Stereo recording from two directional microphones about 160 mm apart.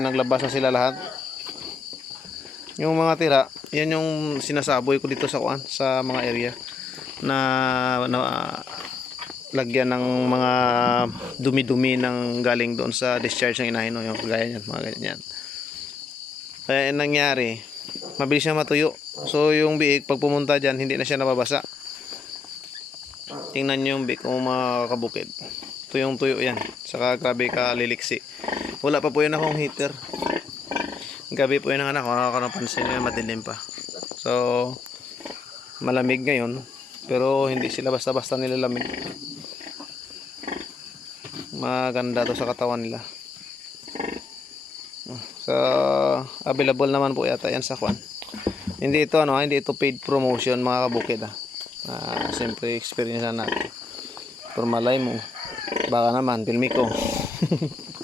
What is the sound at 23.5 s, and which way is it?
Cricket, centre (ahead or behind).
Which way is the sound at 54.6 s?
30° right (ahead or behind).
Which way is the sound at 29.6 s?
15° right (ahead or behind).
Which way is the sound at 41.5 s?
Centre (ahead or behind).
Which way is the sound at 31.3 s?
5° left (ahead or behind).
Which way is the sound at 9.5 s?
10° right (ahead or behind).